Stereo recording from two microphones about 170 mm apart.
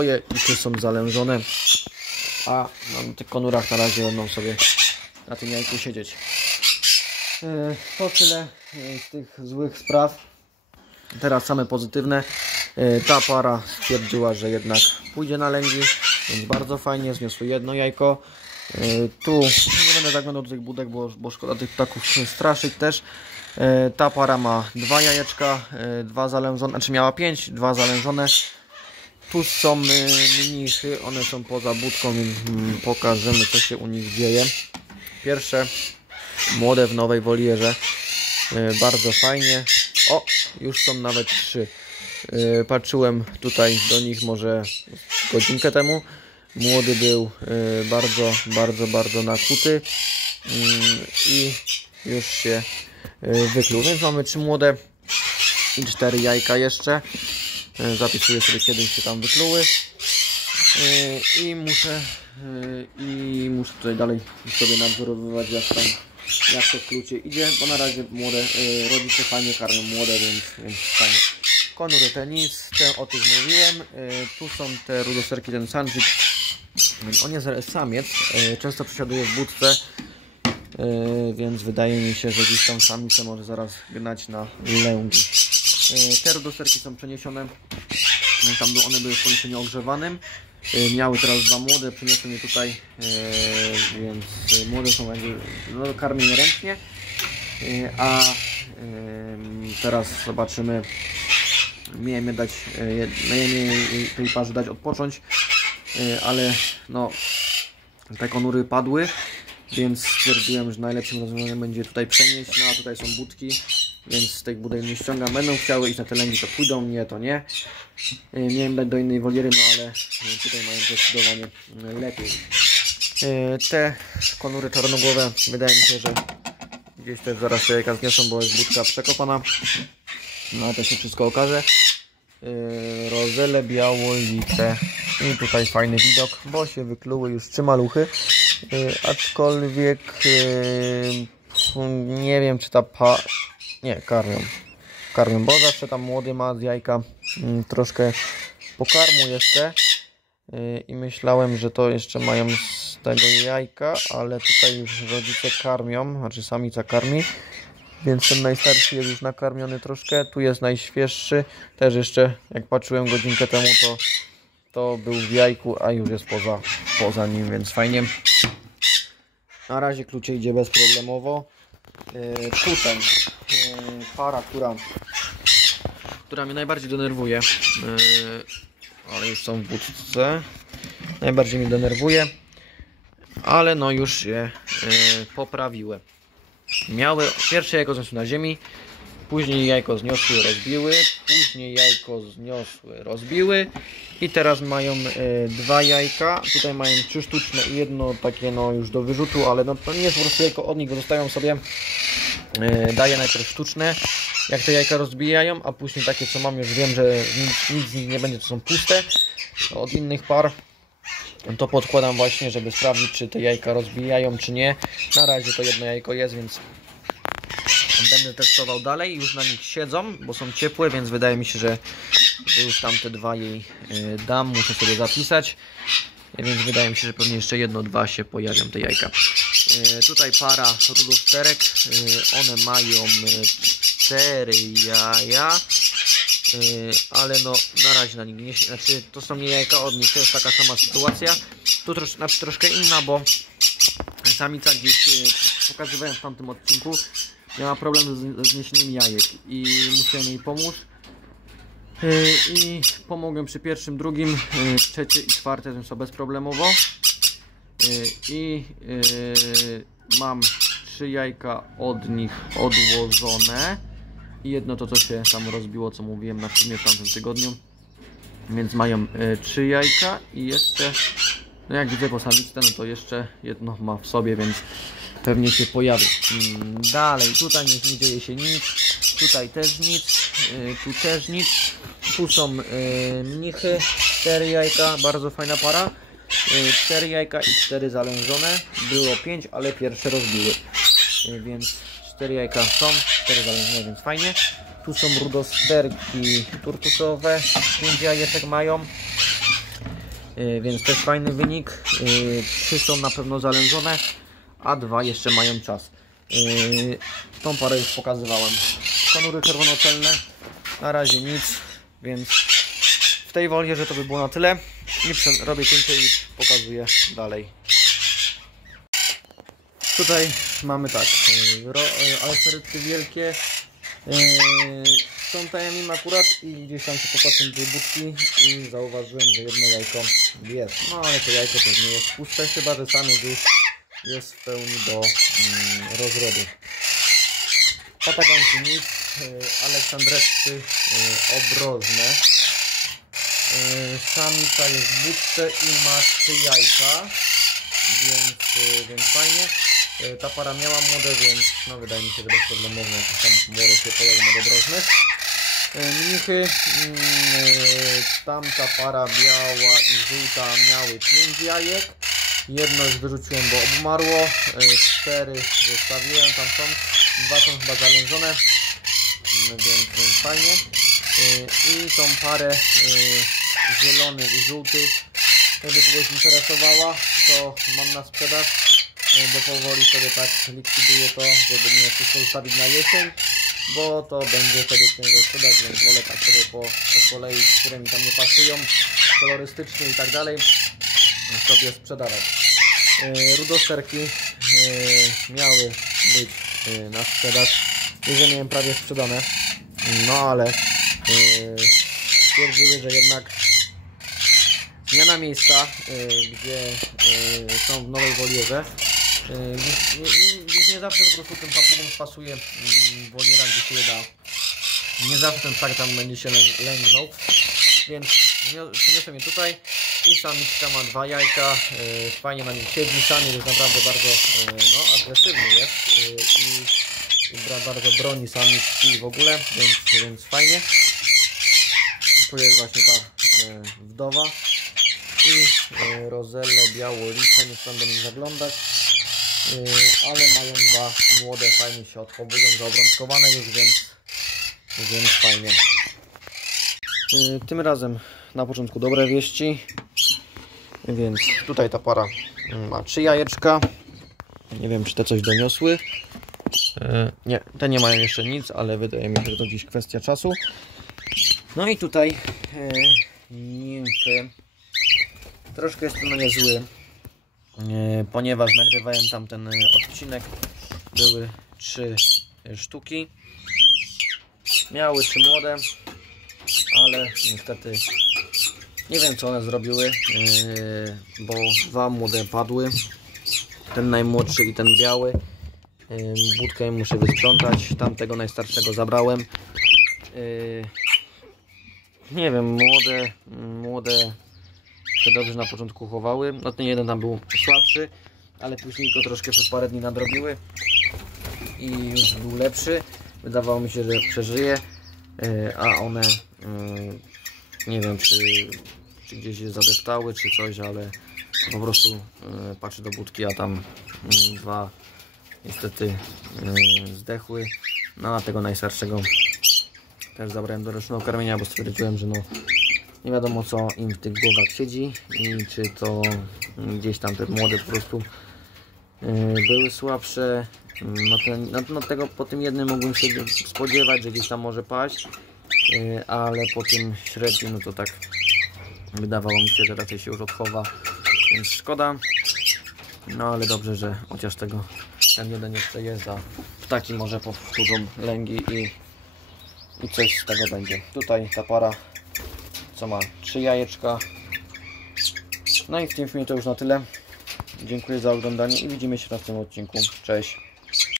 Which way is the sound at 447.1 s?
10° left (ahead or behind).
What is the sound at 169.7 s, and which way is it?
Speech, 25° right (ahead or behind).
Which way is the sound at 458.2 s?
5° left (ahead or behind).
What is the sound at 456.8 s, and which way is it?
Speech, 45° right (ahead or behind).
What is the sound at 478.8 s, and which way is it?
Speech, 25° left (ahead or behind).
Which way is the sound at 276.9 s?
5° left (ahead or behind).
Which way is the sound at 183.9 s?
20° right (ahead or behind).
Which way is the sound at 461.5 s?
15° left (ahead or behind).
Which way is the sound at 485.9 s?
35° left (ahead or behind).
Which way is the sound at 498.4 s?
15° left (ahead or behind).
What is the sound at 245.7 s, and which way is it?
Speech, 5° left (ahead or behind).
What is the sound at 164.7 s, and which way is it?
Speech, centre (ahead or behind).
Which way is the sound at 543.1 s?
15° left (ahead or behind).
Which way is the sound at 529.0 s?
15° left (ahead or behind).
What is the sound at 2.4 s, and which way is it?
Speech, 30° left (ahead or behind).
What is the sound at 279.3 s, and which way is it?
Speech, 10° right (ahead or behind).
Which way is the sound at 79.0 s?
5° right (ahead or behind).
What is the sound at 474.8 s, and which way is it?
Speech, 15° left (ahead or behind).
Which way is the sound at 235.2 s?
10° right (ahead or behind).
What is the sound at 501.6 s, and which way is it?
Speech, 25° left (ahead or behind).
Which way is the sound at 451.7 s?
5° left (ahead or behind).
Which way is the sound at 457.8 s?
15° left (ahead or behind).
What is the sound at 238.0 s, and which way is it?
Speech, 15° right (ahead or behind).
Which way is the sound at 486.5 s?
10° left (ahead or behind).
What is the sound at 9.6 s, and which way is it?
Speech, 20° right (ahead or behind).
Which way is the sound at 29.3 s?
15° right (ahead or behind).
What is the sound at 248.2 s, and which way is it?
Speech, 10° left (ahead or behind).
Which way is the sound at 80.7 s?
30° right (ahead or behind).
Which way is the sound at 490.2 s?
5° right (ahead or behind).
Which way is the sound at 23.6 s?
10° right (ahead or behind).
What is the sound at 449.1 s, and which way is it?
Speech, 5° left (ahead or behind).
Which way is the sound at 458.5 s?
40° right (ahead or behind).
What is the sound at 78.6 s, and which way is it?
Speech, 25° right (ahead or behind).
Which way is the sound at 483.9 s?
25° left (ahead or behind).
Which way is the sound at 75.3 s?
Centre (ahead or behind).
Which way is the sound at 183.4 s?
45° right (ahead or behind).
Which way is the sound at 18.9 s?
15° right (ahead or behind).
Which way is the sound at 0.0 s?
25° right (ahead or behind).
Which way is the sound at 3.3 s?
5° left (ahead or behind).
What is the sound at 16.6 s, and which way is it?
Speech, 30° right (ahead or behind).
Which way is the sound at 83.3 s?
10° right (ahead or behind).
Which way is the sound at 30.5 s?
5° left (ahead or behind).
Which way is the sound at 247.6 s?
Centre (ahead or behind).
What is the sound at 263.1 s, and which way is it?
Speech, 15° left (ahead or behind).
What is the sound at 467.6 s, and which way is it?
Speech, 5° left (ahead or behind).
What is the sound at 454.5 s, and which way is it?
Speech, 40° right (ahead or behind).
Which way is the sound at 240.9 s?
25° right (ahead or behind).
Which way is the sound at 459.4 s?
65° right (ahead or behind).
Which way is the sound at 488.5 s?
20° left (ahead or behind).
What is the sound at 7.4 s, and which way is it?
Speech, 15° right (ahead or behind).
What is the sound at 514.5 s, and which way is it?
Speech, 10° left (ahead or behind).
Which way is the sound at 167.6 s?
30° right (ahead or behind).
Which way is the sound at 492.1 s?
10° right (ahead or behind).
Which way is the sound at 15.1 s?
10° right (ahead or behind).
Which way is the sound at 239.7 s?
10° right (ahead or behind).